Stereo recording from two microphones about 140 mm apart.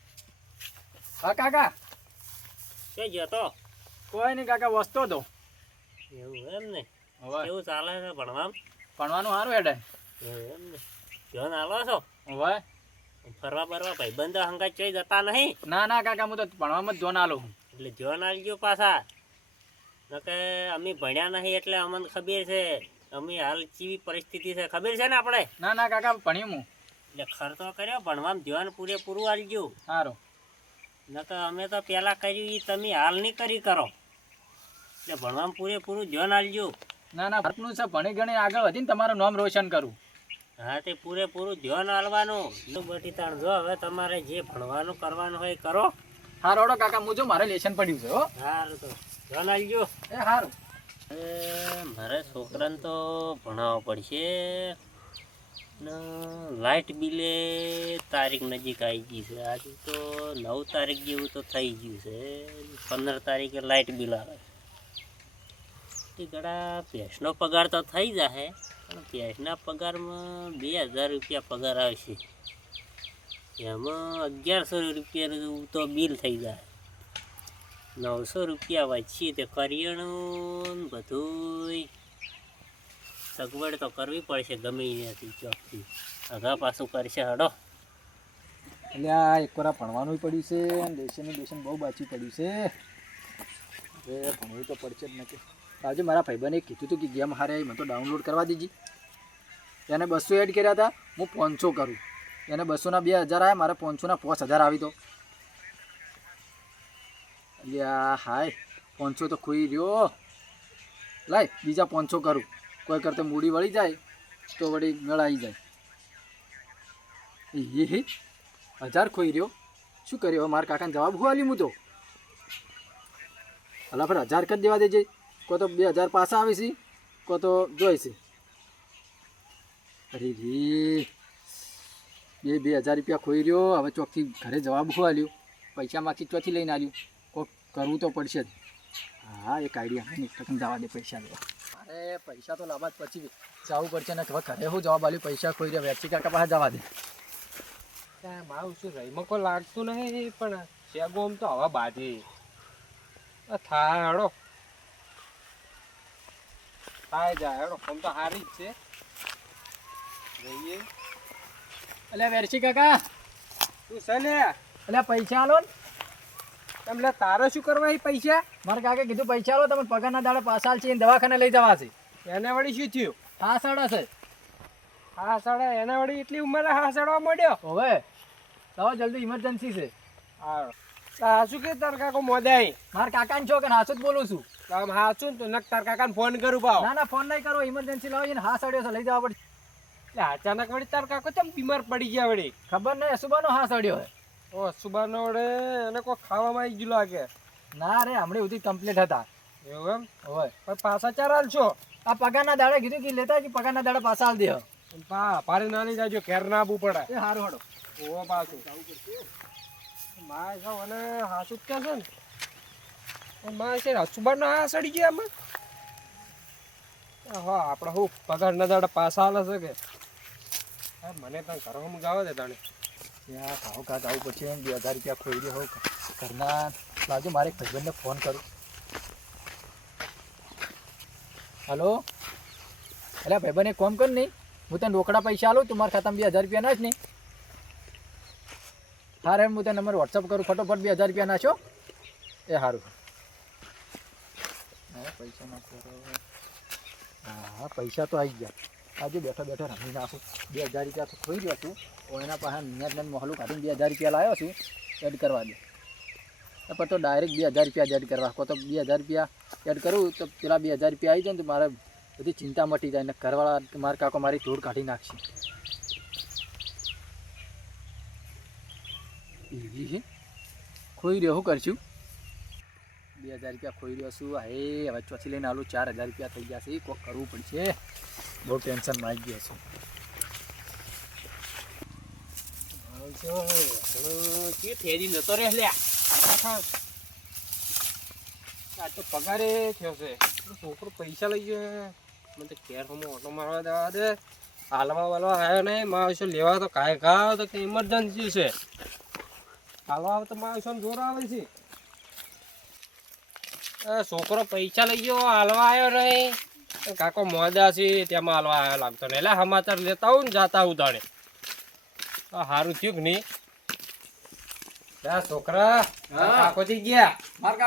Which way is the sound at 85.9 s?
10° left (ahead or behind).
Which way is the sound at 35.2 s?
15° right (ahead or behind).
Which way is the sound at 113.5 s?
Centre (ahead or behind).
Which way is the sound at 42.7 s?
60° right (ahead or behind).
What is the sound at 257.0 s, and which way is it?
Speech, 35° right (ahead or behind).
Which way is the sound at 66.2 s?
5° right (ahead or behind).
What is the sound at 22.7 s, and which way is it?
Speech, 15° right (ahead or behind).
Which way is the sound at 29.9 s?
Centre (ahead or behind).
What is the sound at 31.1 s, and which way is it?
Speech, 10° right (ahead or behind).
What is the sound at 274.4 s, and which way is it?
Speech, 35° right (ahead or behind).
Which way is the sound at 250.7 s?
20° right (ahead or behind).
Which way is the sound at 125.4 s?
10° left (ahead or behind).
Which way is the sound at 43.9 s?
50° right (ahead or behind).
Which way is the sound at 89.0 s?
Centre (ahead or behind).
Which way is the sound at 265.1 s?
90° right.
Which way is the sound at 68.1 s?
10° right (ahead or behind).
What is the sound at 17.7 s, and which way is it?
Speech, 15° right (ahead or behind).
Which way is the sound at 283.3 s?
15° right (ahead or behind).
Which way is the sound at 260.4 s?
40° right (ahead or behind).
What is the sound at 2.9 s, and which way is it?
Speech, 5° right (ahead or behind).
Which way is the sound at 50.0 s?
5° left (ahead or behind).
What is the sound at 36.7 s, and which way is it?
Speech, centre (ahead or behind).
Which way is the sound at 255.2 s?
35° right (ahead or behind).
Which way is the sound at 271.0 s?
35° right (ahead or behind).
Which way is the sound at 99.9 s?
Centre (ahead or behind).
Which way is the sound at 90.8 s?
10° right (ahead or behind).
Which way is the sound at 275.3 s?
25° right (ahead or behind).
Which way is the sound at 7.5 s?
15° right (ahead or behind).